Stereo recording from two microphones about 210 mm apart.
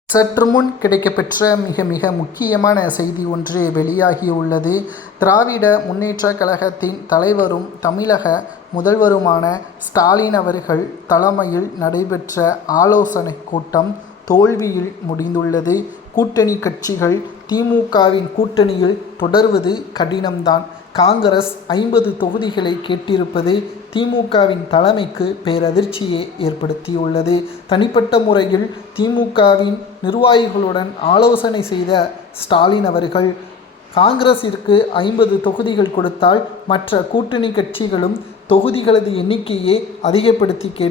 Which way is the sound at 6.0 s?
15° left (ahead or behind).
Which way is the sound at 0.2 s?
20° left (ahead or behind).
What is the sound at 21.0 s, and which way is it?
Speech, 25° left (ahead or behind).